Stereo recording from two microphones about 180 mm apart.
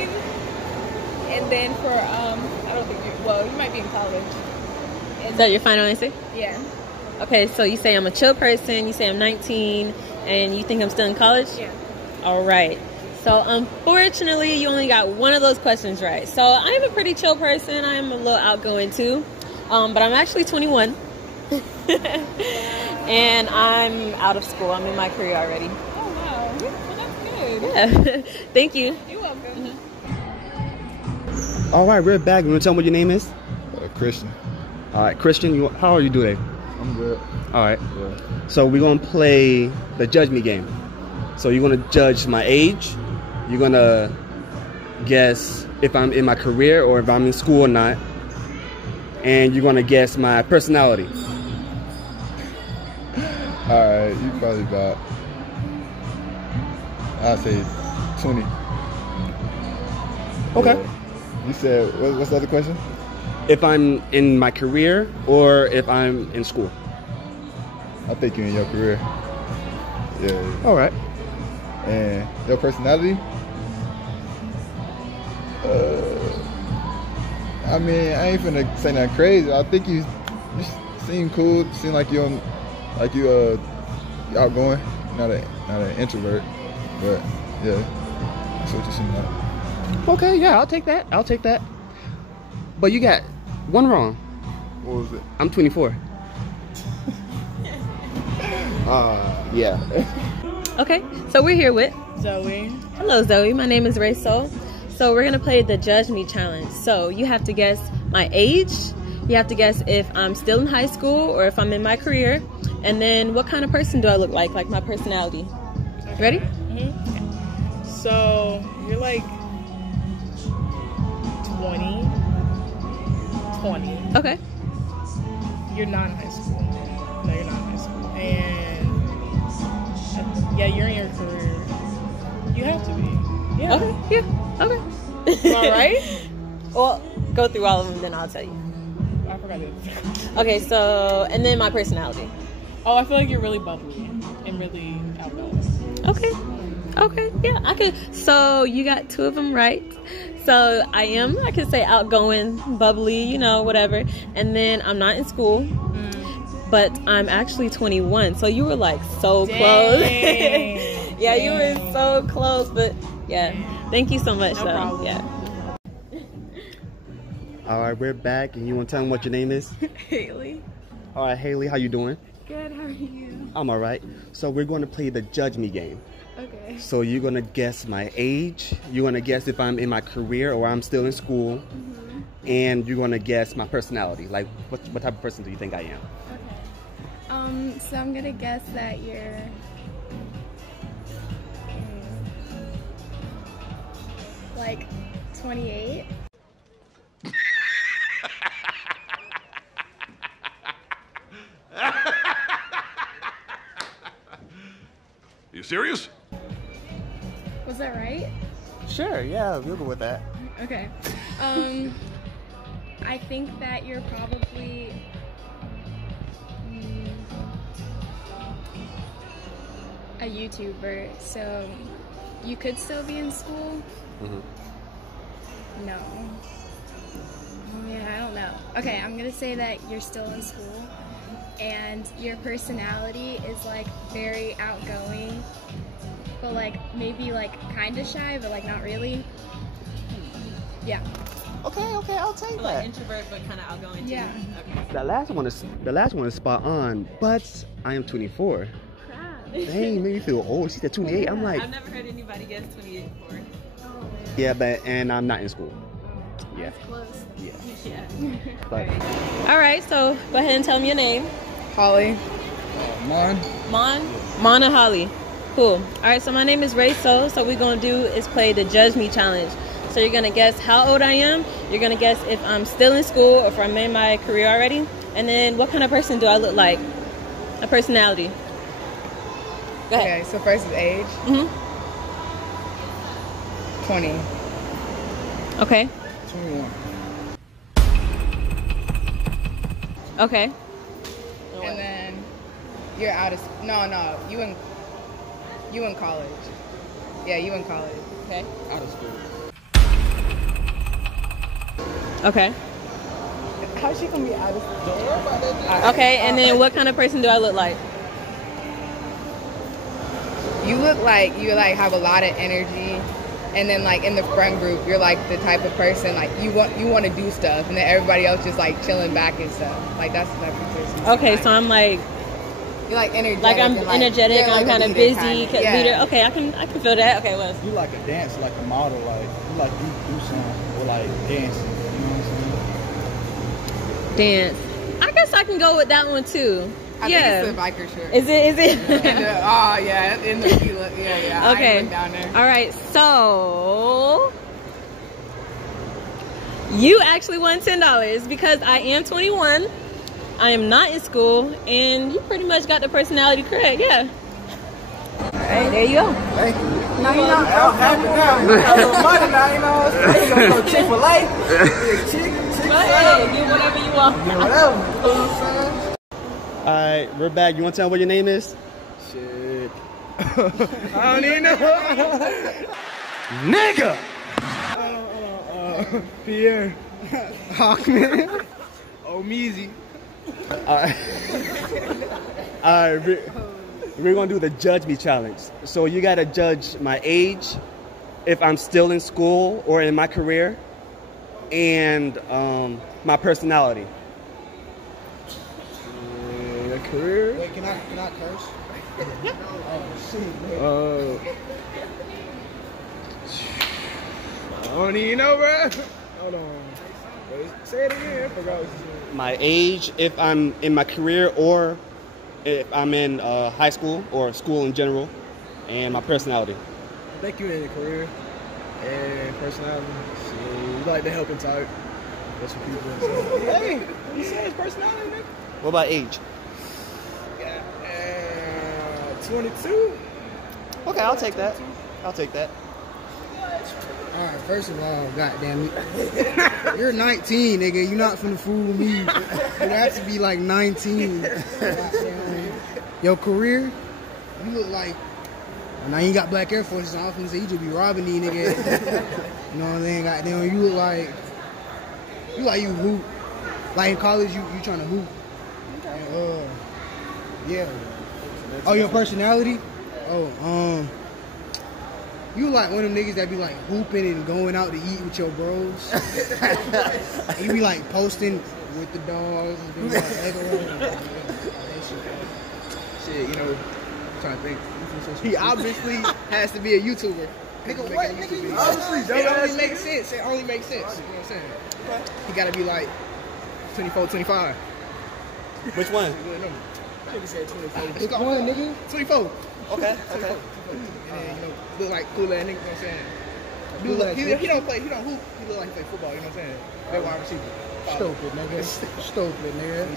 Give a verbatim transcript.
And then for, um, I don't think you, well, you might be in college. And is that your final answer? Yeah. Okay, so you say I'm a chill person, you say I'm nineteen, and you think I'm still in college? Yeah. All right. So unfortunately, you only got one of those questions right. So I'm a pretty chill person. I'm a little outgoing too. Um, but I'm actually twenty-one. And I'm out of school. I'm in my career already. Oh, wow. Well, that's good. Yeah. Thank you. You're welcome. Mm-hmm. All right, we're back. You want to tell me what your name is? Uh, Christian. All right, Christian, you, how are you today? I'm good. All right. Yeah. So we're going to play the Judge Me game. So you're going to judge my age. You're going to guess if I'm in my career or if I'm in school or not. And you're going to guess my personality. All right, you probably about, I'd say twenty. Okay. Yeah. You said, what's the other question? If I'm in my career or if I'm in school. I think you're in your career. Yeah. All right. And your personality? Uh, I mean, I ain't finna say nothing crazy. I think you, you seem cool. Seem like you're, like you uh, outgoing. Not a, not an introvert, but yeah, that's what you seem like. Okay, yeah, I'll take that. I'll take that. But you got one wrong. What was it? I'm twenty-four. uh, yeah. Okay, so we're here with Zoe. Hello, Zoe. My name is Raysoul. So we're gonna play the Judge Me challenge. So you have to guess my age. You have to guess if I'm still in high school or if I'm in my career, and then what kind of person do I look like, like my personality. Okay. Ready? Mm-hmm. Okay. So you're like twenty. twenty. Okay. You're not in high school. No, you're not in high school. And yeah, you're in your career. You have to be. Yeah. Okay. Yeah. Okay. All right. Well, go through all of them, then I'll tell you. I forgot it. Okay. So, and then my personality. Oh, I feel like you're really bubbly and really outgoing. Okay. Okay. Yeah, I could. So you got two of them right. So I am, I could say outgoing, bubbly, you know, whatever. And then I'm not in school, mm. but I'm actually twenty-one. So you were like so Dang. close. Yeah, Dang. you were so close. But yeah, Dang. thank you so much. No though. Problem. Yeah. All right, we're back. And you want to tell them what your name is? Haley. All right, Haley, how you doing? Good, how are you? I'm all right. So we're going to play the Judge Me game. Okay. So you're going to guess my age, you're going to guess if I'm in my career or I'm still in school, mm-hmm. and you're going to guess my personality. Like, what, what type of person do you think I am? Okay. Um, so I'm going to guess that you're... like twenty-eight? You serious? Was that right? Sure, yeah, we'll go with that. Okay. Um, I think that you're probably mm, a YouTuber, so you could still be in school? Mm-hmm. No. Yeah, I don't know. Okay, I'm gonna say that you're still in school. And your personality is like very outgoing, but like maybe like kind of shy, but like not really. Yeah. Okay, okay, I'll take so that. Like introvert, but kind of outgoing too. Yeah. Okay. That last one is the last one is spot on, but I am twenty-four. Crap. Dang, made me feel old. She said twenty-eight. I'm like. I've never heard anybody guess twenty-eight before. Yeah, but and I'm not in school. Yeah. That's close. Yeah. Yeah. But. All right, so go ahead and tell me your name. Holly. Uh, Mon. Mon? Mon and Holly. Cool. All right, so my name is Rayso. So what we're going to do is play the Judge Me Challenge. So you're going to guess how old I am. You're going to guess if I'm still in school or if I'm in my career already. And then what kind of person do I look like? A personality. Go ahead. Okay, so first is age. Mm-hmm. twenty. Okay. twenty-one. Okay. And then you're out of no no you in you in college. Yeah, you in college. Okay. Out of school. Okay. How's she gonna be out of school? Okay, and then what kind of person do I look like? You look like you like have a lot of energy, and then like in the friend group, you're like the type of person like you want you want to do stuff, and then everybody else just like chilling back and stuff. Like that's the type of person. Okay, so I'm like you're like energetic. Like I'm like, energetic. I'm like kind of busy. Kind of, yeah. Leader. Okay, I can I can feel that. Okay, what else? You like a dance, like a model, like you like you do something or like dancing. You know what I'm saying? Dance. I guess I can go with that one too. I yeah. think it's a biker shirt. Is it? Is it? in the, oh yeah, in the yeah yeah. Okay. I went down there. All right, so you actually won ten dollars because I am twenty-one. I am not in school, and you pretty much got the personality correct. Yeah. All right, there you go. Thank you. Now you know I'm happy now. I got a little money now. You know what I'm saying? You gonna go Chick-fil-A? Chick, Go ahead, do whatever you want. Do whatever. You know what I'm saying? All right, we're back. You want to tell me what your name is? Shit. I don't even know. Nigga! Uh, uh, uh, Pierre. Hawkman. Omeezy. All right. All right, we're, we're going to do the Judge Me Challenge. So you got to judge my age, if I'm still in school or in my career, and um, my personality. Career? Wait, can I can I curse? Oh shit, uh, I don't even know, bro. Hold on. Wait, say it again. I forgot what you said. My age, if I'm in my career or if I'm in uh, high school or school in general, and my personality. I think you're in a career and personality. So you like the helping type. That's what people say. Hey, you say it's personality, nigga. What about age? twenty-two. Okay, I'll take that. I'll take that. All right, first of all, goddamn it, you're nineteen, nigga. You're not finna fool me. You have to be like nineteen. Your career, you look like. Now you ain't got black Air Forces. I was gonna say you just be robbing these niggas. You know what I'm saying? Goddamn, you look like you like you hoop. Like in college, you you trying to hoop. And, uh, yeah. Oh, your personality? Oh, um, you like one of them niggas that be like hooping and going out to eat with your bros. You be like posting with the dogs and doing like Lego. Shit, you know, I'm trying to think. He obviously has to be a YouTuber. Nigga, what? Nigga, obviously, it only makes sense. It only makes sense. You know what I'm saying? He gotta be like twenty-four, twenty-five. Which one? Nigga said twenty-four. Pick one, nigga. twenty-four. Okay. Okay. And, you know, look like cool ass nigga. You know what I'm saying? Do look, he, he don't play. He don't hoop. He look like he play football. You know what I'm saying? That wide receiver. Stupid, nigga. Stupid, nigga.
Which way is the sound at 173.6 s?
55° left (ahead or behind).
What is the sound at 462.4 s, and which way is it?
A man's voice, 60° left (ahead or behind).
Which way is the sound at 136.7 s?
15° left (ahead or behind).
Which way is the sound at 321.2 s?
50° left (ahead or behind).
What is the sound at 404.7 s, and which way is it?
Speech, 65° left (ahead or behind).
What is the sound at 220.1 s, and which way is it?
Speech, 65° left (ahead or behind).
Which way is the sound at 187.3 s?
65° left (ahead or behind).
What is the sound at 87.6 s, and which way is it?
Speech, 55° left (ahead or behind).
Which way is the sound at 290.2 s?
50° left (ahead or behind).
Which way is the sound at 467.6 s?
50° left (ahead or behind).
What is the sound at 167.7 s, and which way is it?
Speech, 55° left (ahead or behind).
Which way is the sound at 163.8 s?
45° left (ahead or behind).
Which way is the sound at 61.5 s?
60° left (ahead or behind).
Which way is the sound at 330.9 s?
45° left (ahead or behind).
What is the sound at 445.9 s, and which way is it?
Speech, 50° left (ahead or behind).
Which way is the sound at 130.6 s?
45° left (ahead or behind).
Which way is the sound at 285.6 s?
40° left (ahead or behind).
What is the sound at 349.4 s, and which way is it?
Speech, 20° left (ahead or behind).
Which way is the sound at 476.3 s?
60° left (ahead or behind).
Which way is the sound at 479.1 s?
55° left (ahead or behind).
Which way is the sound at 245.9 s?
55° left (ahead or behind).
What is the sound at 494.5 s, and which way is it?
A man's voice, 55° left (ahead or behind).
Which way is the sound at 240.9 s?
60° left (ahead or behind).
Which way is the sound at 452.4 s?
55° left (ahead or behind).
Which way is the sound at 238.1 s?
60° left (ahead or behind).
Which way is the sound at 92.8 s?
60° left (ahead or behind).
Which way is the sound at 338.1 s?
35° left (ahead or behind).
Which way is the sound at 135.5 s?
45° left (ahead or behind).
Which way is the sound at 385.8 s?
70° left (ahead or behind).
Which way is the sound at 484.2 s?
60° left (ahead or behind).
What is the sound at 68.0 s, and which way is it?
Speech, 65° left (ahead or behind).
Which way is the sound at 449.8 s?
45° left (ahead or behind).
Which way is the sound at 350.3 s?
35° left (ahead or behind).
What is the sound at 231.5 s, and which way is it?
Speech, 60° left (ahead or behind).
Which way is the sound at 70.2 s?
60° left (ahead or behind).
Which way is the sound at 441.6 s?
15° right (ahead or behind).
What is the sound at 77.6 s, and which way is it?
Speech, 65° left (ahead or behind).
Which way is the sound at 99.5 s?
25° left (ahead or behind).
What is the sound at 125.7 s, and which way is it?
A woman's voice, 50° left (ahead or behind).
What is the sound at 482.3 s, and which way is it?
A man's voice, 55° left (ahead or behind).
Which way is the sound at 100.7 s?
50° left (ahead or behind).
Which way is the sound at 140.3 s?
20° left (ahead or behind).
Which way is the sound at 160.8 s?
15° left (ahead or behind).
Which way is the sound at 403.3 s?
65° left (ahead or behind).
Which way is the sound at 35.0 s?
55° left (ahead or behind).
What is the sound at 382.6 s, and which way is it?
Speech, 50° left (ahead or behind).